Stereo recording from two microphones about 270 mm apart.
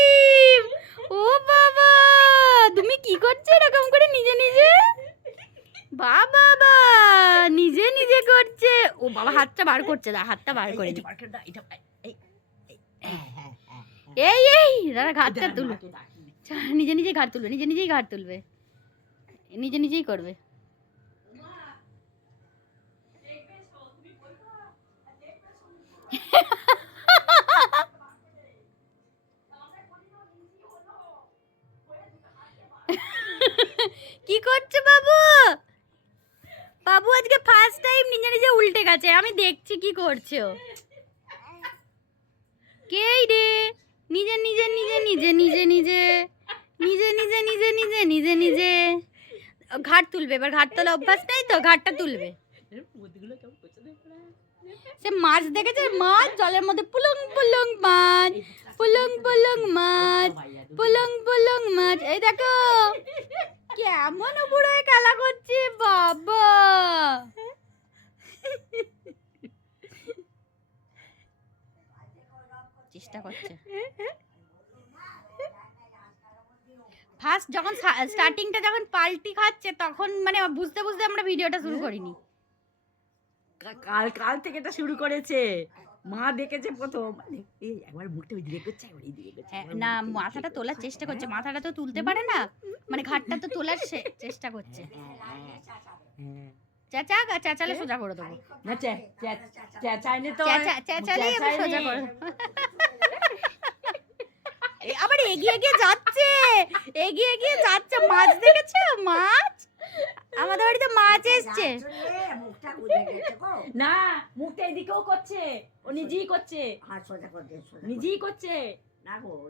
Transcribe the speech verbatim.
ও বাবা, তুমি কি করছো এরকম করে নিজে নিজে? বাবা বা নিজে নিজে করছে। ও বাবা হাতটা বার করছে, দা হাতটা বার করে দি। এই এই দাদা ঘাটটা তুলো, নিজে নিজেই ঘাট তুলবে, নিজে নিজেই ঘাট তুলবে, নিজে নিজেই করবে। কি করছো বাবু? বাবু আজকে ফার্স্ট টাইম নিজে নিজে উল্টে গেছে, আমি দেখছি কি করছো। কে রে? নিজে নিজে নিজে নিজে নিজে নিজে নিজে নিজে নিজে নিজে নিজে নিজে ঘাট তুলবে। এবার ঘাট তোলা অভ্যাস নেই তো, ঘাটটা তুলবে। সে মাছ দেখেছে, মাছ জলের মধ্যে পুলং পুলং মাছ, পুলং পুলং মাছ, পুলং পুলং মাছ। এই দেখো কেমন বুড়ো খেলা করছে বাবা। চেষ্টা করছে। ফার্স্ট যখন স্টার্টিংটা যখন পাল্টি খাচ্ছে তখন মানে বুঝতে বুঝতে আমরা ভিডিওটা শুরু করিনি। কাল কাল থেকে এটা শুরু করেছে, মা দেখেছে প্রথম। এই একবার মুখটা ওই দিকে করছে, ওই দিকে করছে, না মাথাটা তোলার চেষ্টা করছে, মাথাটা তো তুলতে পারে না, মানে ঘাটটা তো তোলার চেষ্টা করছে। চাচা চাচালে সোজা করে দেবো না, চাচাইনে তো চাচালে আমি সোজা করে। আবার এগিয়ে এগিয়ে যাচ্ছে, এগিয়ে এগিয়ে যাচ্ছে। মাছ দেখেছো? মাছ আমাদের বাড়িতে মাছ এসছে। না মুখটা এদিকেও করছে, ও নিজেই করছে, নিজেই করছে না গো।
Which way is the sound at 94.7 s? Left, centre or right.
Right.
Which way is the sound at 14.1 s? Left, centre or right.
Centre.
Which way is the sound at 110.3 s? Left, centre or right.
Centre.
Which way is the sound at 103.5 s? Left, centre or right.
Centre.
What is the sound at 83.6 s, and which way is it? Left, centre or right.
A woman's voice, centre.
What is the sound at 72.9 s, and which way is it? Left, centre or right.
A woman's voice, centre.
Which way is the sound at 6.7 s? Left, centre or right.
Centre.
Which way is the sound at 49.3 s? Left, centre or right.
Centre.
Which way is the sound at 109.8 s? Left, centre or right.
Centre.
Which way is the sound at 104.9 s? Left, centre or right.
Centre.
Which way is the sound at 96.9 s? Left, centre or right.
Centre.